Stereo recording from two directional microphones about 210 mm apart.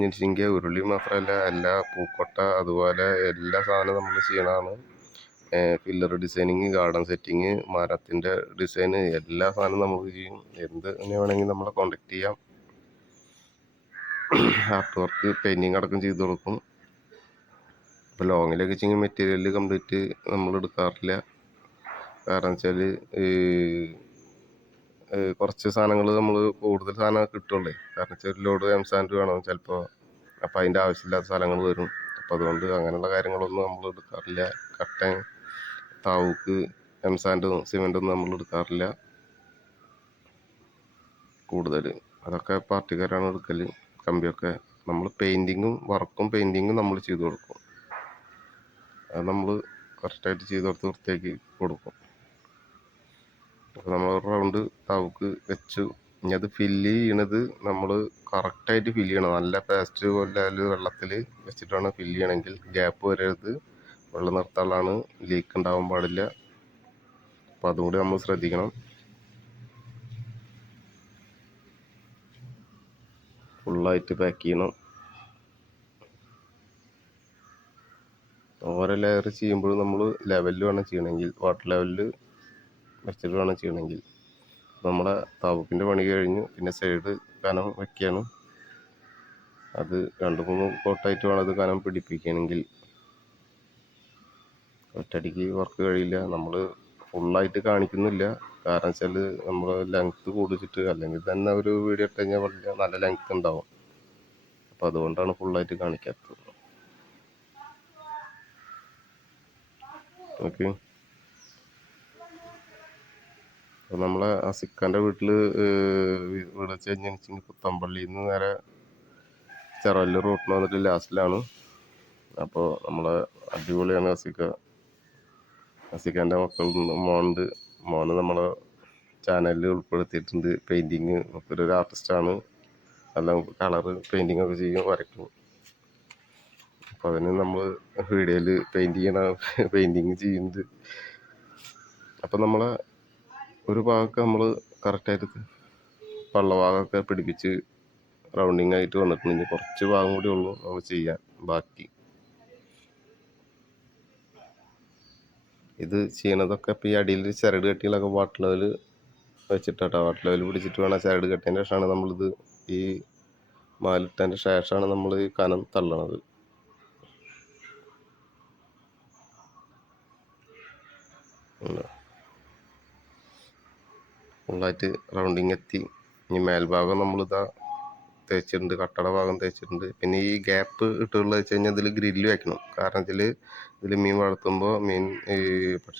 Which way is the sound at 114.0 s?
5° left (ahead or behind).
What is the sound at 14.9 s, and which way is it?
Speech, 15° right (ahead or behind).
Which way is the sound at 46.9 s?
5° left (ahead or behind).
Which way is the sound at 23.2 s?
5° left (ahead or behind).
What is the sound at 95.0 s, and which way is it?
Speech, 5° left (ahead or behind).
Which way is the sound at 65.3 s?
5° left (ahead or behind).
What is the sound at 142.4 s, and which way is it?
Speech, 35° right (ahead or behind).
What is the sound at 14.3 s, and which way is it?
Speech, 10° left (ahead or behind).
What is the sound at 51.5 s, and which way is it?
Speech, 5° right (ahead or behind).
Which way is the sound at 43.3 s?
5° left (ahead or behind).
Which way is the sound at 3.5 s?
20° right (ahead or behind).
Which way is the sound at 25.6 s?
5° left (ahead or behind).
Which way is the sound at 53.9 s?
5° left (ahead or behind).